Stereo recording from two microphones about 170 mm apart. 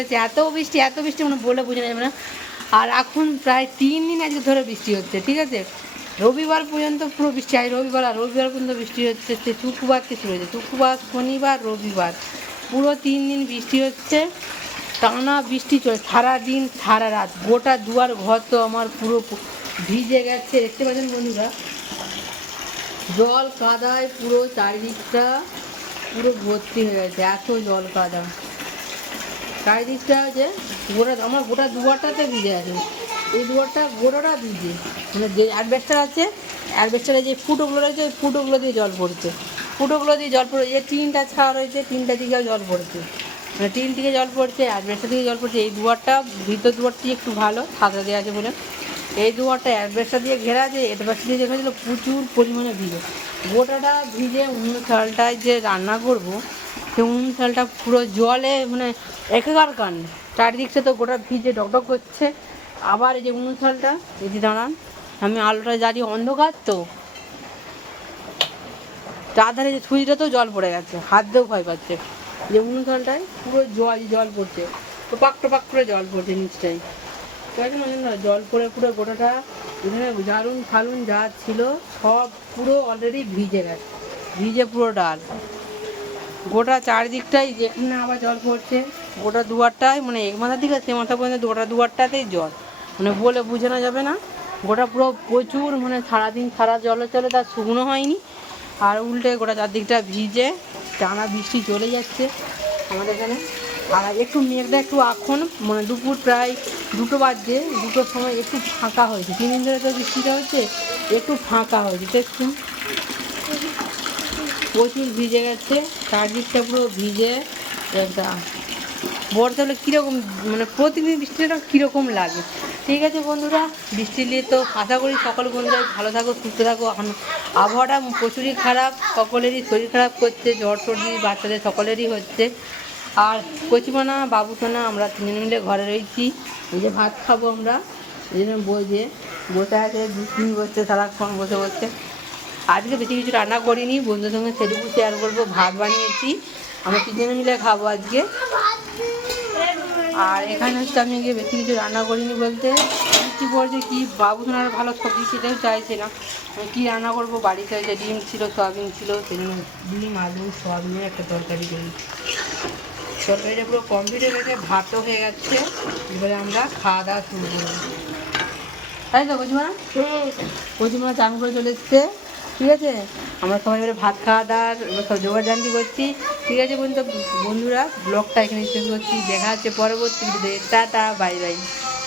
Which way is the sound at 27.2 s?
60° left (ahead or behind).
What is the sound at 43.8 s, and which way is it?
Speech, 5° left (ahead or behind).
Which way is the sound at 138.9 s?
50° left (ahead or behind).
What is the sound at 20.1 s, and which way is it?
A woman's voice, 50° left (ahead or behind).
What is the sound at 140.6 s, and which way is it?
Speech, 15° left (ahead or behind).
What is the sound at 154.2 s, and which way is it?
Speech, 5° left (ahead or behind).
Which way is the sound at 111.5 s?
30° left (ahead or behind).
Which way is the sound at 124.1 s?
Centre (ahead or behind).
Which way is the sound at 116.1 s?
40° left (ahead or behind).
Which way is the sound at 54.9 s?
10° left (ahead or behind).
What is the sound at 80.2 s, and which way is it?
Speech, 60° left (ahead or behind).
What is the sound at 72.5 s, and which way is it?
Speech, 55° left (ahead or behind).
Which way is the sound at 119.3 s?
5° left (ahead or behind).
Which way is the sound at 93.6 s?
10° right (ahead or behind).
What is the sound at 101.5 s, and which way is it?
Speech, 30° left (ahead or behind).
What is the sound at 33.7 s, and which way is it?
Speech, 55° left (ahead or behind).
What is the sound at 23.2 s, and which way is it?
Speech, 60° left (ahead or behind).